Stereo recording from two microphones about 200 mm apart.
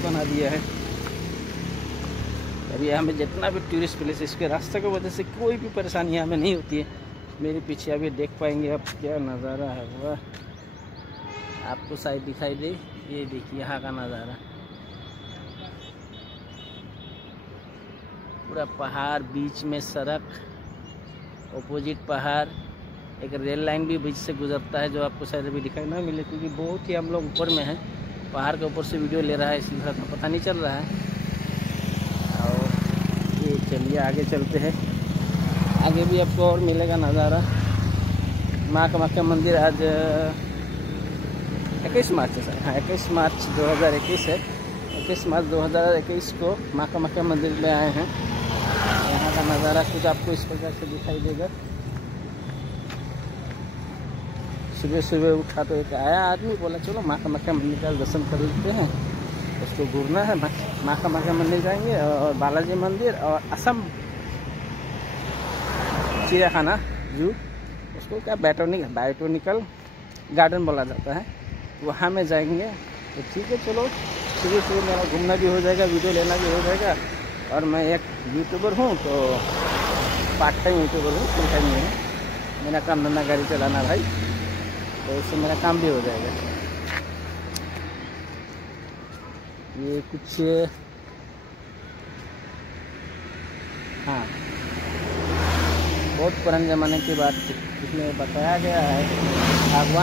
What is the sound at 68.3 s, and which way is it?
Speech, 15° right (ahead or behind).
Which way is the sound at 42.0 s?
10° right (ahead or behind).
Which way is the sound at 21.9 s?
5° left (ahead or behind).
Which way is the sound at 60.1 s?
15° right (ahead or behind).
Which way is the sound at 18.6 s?
5° left (ahead or behind).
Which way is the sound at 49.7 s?
20° right (ahead or behind).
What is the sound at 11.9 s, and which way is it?
Speech, 15° left (ahead or behind).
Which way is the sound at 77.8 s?
15° right (ahead or behind).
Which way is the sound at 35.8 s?
30° right (ahead or behind).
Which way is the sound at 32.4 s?
10° left (ahead or behind).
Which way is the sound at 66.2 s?
15° right (ahead or behind).